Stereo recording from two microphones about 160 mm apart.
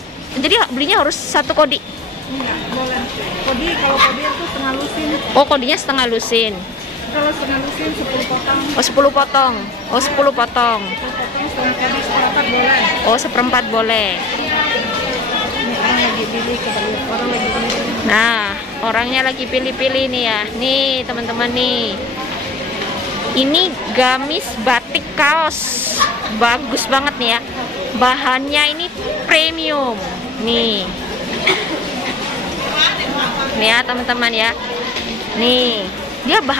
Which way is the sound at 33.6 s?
5° right (ahead or behind).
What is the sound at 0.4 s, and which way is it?
A woman's voice, 15° left (ahead or behind).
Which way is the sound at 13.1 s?
20° left (ahead or behind).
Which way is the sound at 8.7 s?
20° left (ahead or behind).